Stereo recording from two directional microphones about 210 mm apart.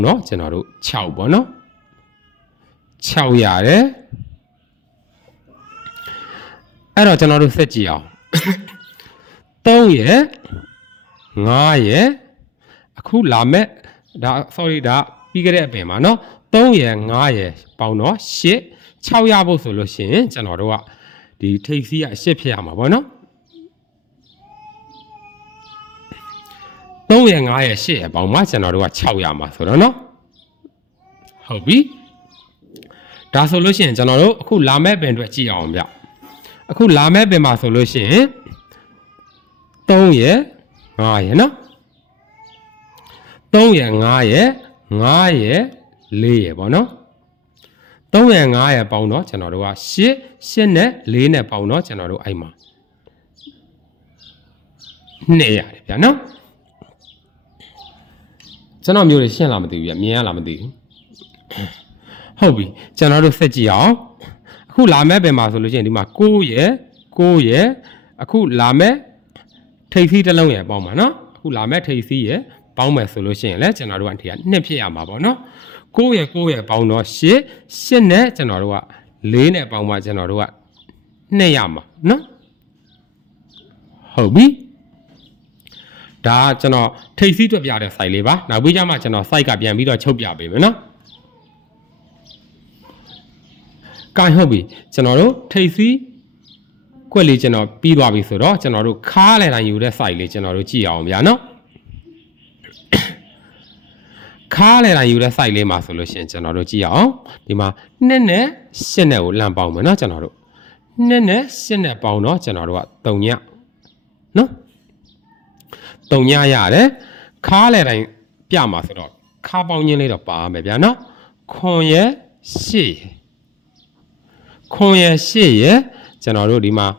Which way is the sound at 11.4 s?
45° left (ahead or behind).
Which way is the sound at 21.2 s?
40° left (ahead or behind).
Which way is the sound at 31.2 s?
45° left (ahead or behind).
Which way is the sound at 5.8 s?
45° left (ahead or behind).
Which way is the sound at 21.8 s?
40° left (ahead or behind).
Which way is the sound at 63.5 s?
50° left (ahead or behind).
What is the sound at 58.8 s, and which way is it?
Speech, 20° left (ahead or behind).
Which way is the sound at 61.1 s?
30° left (ahead or behind).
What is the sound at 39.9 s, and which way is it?
Speech, 45° left (ahead or behind).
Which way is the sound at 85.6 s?
45° left (ahead or behind).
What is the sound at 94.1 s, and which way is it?
Speech, 45° left (ahead or behind).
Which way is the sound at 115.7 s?
40° left (ahead or behind).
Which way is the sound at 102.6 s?
40° left (ahead or behind).